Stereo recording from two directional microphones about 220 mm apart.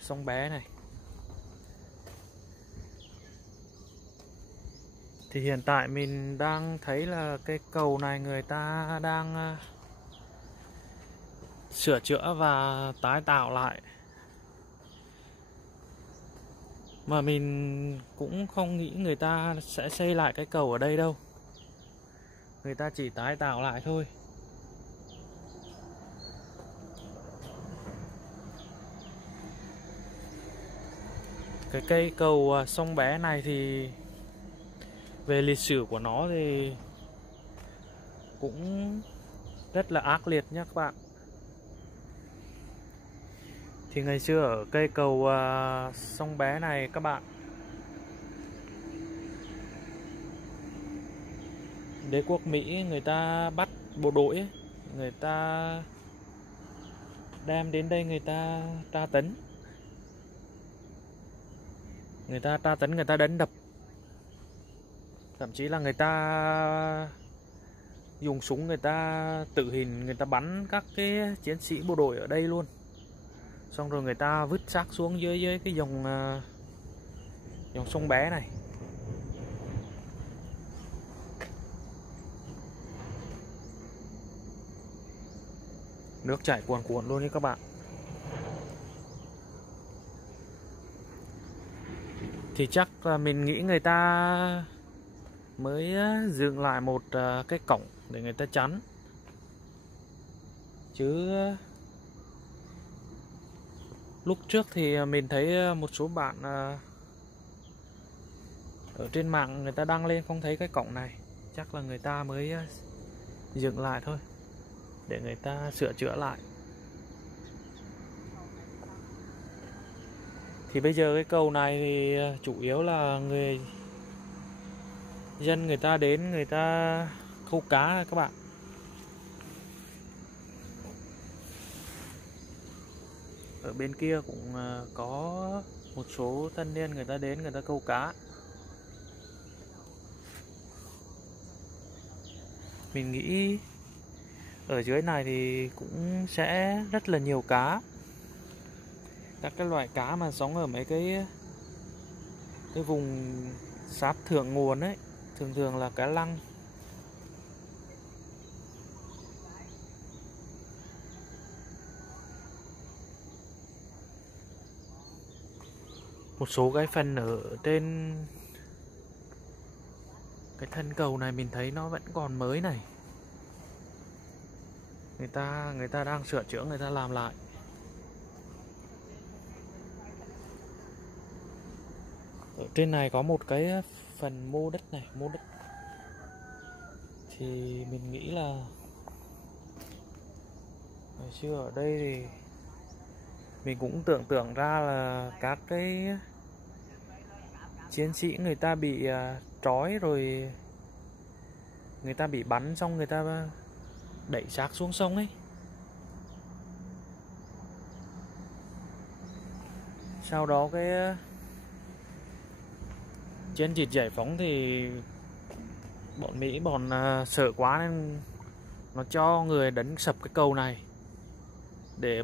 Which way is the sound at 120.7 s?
15° left (ahead or behind).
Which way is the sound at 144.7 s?
10° left (ahead or behind).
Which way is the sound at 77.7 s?
20° left (ahead or behind).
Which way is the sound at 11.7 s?
25° left (ahead or behind).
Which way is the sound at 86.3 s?
15° left (ahead or behind).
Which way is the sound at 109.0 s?
20° left (ahead or behind).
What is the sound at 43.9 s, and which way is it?
Speech, 10° left (ahead or behind).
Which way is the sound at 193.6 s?
10° left (ahead or behind).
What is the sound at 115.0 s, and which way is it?
Speech, 5° right (ahead or behind).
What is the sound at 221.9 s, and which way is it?
Speech, 20° left (ahead or behind).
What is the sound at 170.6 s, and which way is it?
Speech, 10° left (ahead or behind).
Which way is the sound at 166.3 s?
Centre (ahead or behind).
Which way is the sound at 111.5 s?
10° left (ahead or behind).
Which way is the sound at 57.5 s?
30° left (ahead or behind).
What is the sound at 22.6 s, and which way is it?
Speech, 10° left (ahead or behind).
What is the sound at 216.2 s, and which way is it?
Speech, 30° left (ahead or behind).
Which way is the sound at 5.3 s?
10° left (ahead or behind).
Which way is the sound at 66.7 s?
15° left (ahead or behind).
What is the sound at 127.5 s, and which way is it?
Speech, 25° left (ahead or behind).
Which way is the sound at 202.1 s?
15° left (ahead or behind).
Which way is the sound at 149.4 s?
20° left (ahead or behind).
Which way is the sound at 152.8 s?
20° left (ahead or behind).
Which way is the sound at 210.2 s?
15° left (ahead or behind).